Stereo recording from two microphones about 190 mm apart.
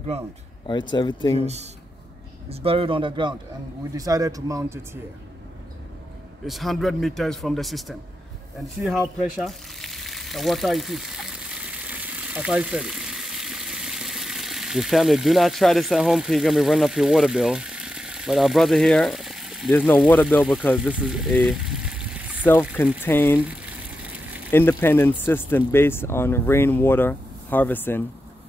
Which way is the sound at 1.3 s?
35° right (ahead or behind).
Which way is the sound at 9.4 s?
Centre (ahead or behind).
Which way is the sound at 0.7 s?
25° left (ahead or behind).